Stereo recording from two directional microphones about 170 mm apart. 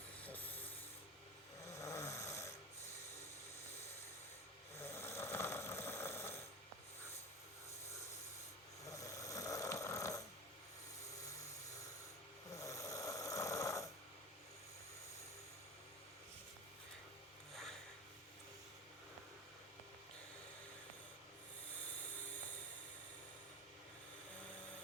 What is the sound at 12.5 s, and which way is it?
Snoring, 20° left (ahead or behind).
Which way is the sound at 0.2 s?
10° left (ahead or behind).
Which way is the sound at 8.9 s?
20° left (ahead or behind).